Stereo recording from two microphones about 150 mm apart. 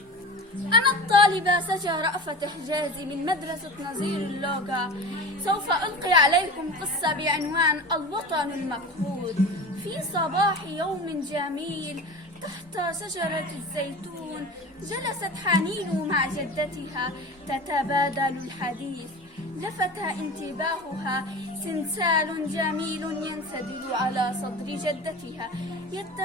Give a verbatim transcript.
أنا الطالبة سجا رأفت حجازي من مدرسة نظير اللوقا. سوف ألقي عليكم قصة بعنوان الوطن المفقود. في صباح يوم جميل تحت شجرة الزيتون جلست حنين مع جدتها تتبادل الحديث. لفت انتباهها سلسال جميل ينسدل على صدر جدتها.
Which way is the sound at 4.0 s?
30° right (ahead or behind).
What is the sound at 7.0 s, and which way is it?
A woman's voice, 30° right (ahead or behind).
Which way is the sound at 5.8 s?
30° right (ahead or behind).